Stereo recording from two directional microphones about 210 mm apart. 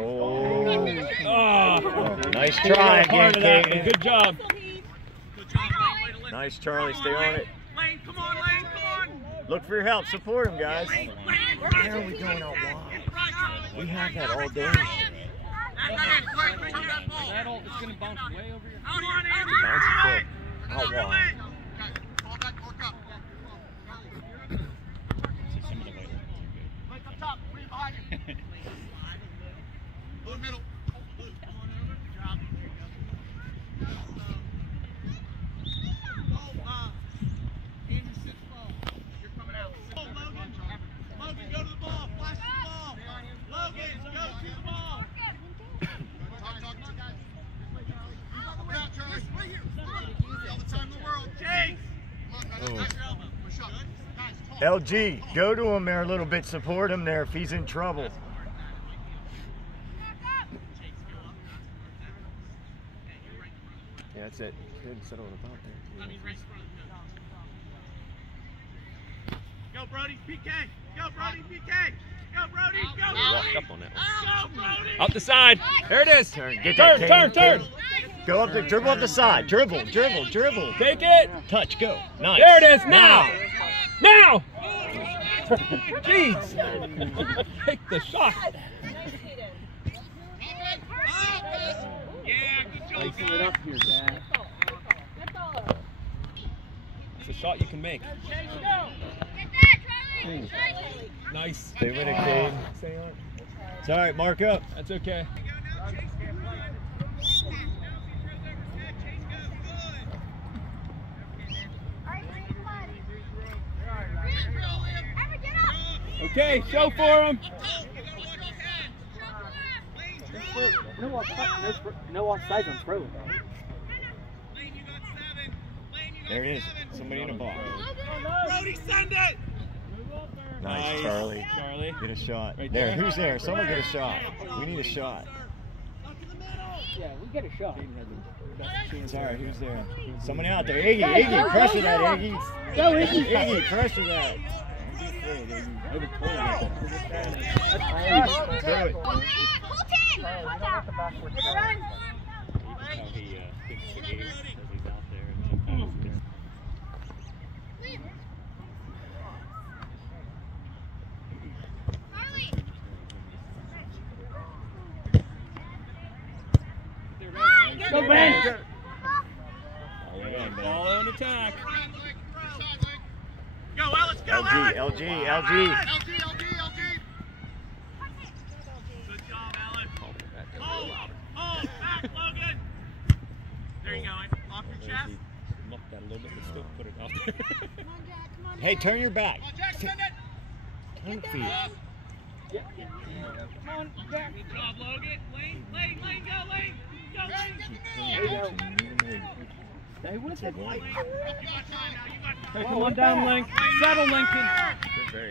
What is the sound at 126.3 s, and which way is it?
Speech, 30° right (ahead or behind).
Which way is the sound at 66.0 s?
Centre (ahead or behind).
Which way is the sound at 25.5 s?
40° right (ahead or behind).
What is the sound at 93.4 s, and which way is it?
Speech, 25° right (ahead or behind).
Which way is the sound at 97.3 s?
40° right (ahead or behind).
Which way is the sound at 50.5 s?
5° left (ahead or behind).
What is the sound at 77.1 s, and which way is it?
Speech, 30° right (ahead or behind).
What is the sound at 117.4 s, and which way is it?
Vehicle, 75° left (ahead or behind).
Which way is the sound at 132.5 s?
35° right (ahead or behind).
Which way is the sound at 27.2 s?
10° left (ahead or behind).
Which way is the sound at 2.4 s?
25° right (ahead or behind).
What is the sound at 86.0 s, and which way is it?
Speech, 35° right (ahead or behind).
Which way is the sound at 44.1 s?
20° right (ahead or behind).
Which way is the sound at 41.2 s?
15° right (ahead or behind).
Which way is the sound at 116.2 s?
35° right (ahead or behind).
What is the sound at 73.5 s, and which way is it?
Speech, 5° right (ahead or behind).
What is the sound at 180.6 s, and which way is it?
Vehicle, 25° right (ahead or behind).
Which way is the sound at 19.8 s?
5° right (ahead or behind).